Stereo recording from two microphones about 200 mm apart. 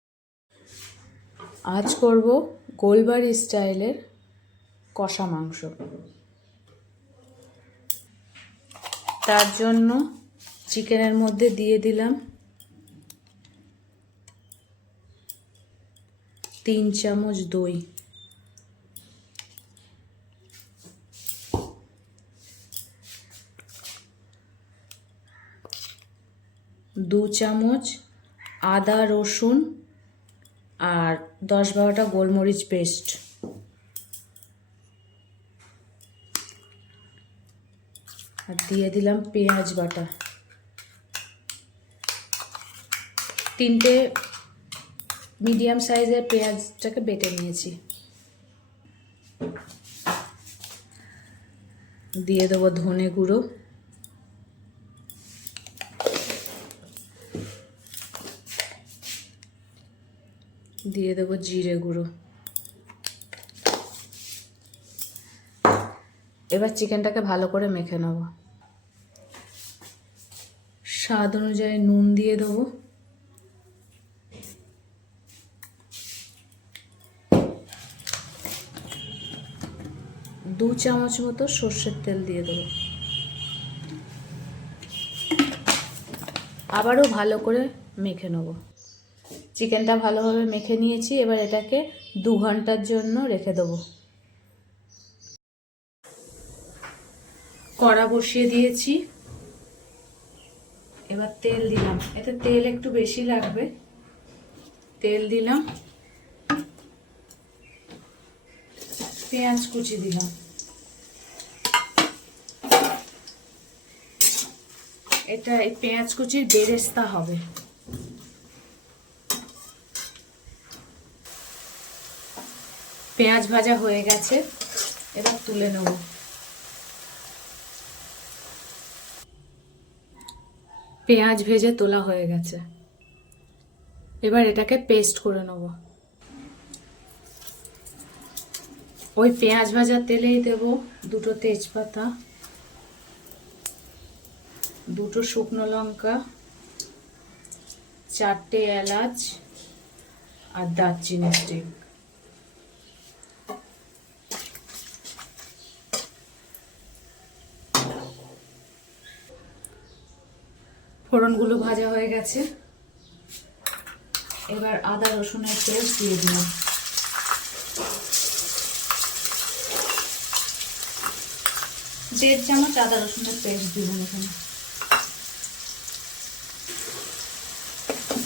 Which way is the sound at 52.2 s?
55° left (ahead or behind).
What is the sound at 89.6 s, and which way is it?
A woman's voice, 15° left (ahead or behind).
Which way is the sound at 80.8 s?
50° left (ahead or behind).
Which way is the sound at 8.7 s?
5° right (ahead or behind).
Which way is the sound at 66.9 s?
15° left (ahead or behind).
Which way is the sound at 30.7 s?
55° left (ahead or behind).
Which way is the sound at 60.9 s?
55° left (ahead or behind).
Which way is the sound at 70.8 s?
50° left (ahead or behind).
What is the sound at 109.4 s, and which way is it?
Speech, 45° right (ahead or behind).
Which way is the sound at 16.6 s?
50° left (ahead or behind).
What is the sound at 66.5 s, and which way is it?
A woman's voice, 15° left (ahead or behind).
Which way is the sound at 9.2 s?
10° left (ahead or behind).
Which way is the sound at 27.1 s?
50° left (ahead or behind).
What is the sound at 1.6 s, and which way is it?
Speech, 15° left (ahead or behind).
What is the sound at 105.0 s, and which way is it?
Speech, 50° right (ahead or behind).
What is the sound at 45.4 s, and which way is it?
Speech, 50° left (ahead or behind).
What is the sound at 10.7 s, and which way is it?
A woman's voice, 45° left (ahead or behind).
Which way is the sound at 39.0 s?
55° left (ahead or behind).